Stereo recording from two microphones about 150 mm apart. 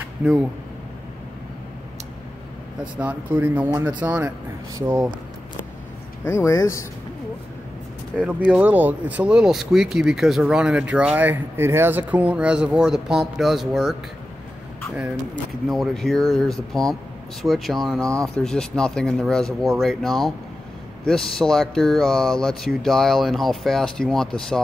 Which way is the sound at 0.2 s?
20° right (ahead or behind).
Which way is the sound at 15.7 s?
Centre (ahead or behind).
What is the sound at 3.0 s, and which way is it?
Speech, 10° right (ahead or behind).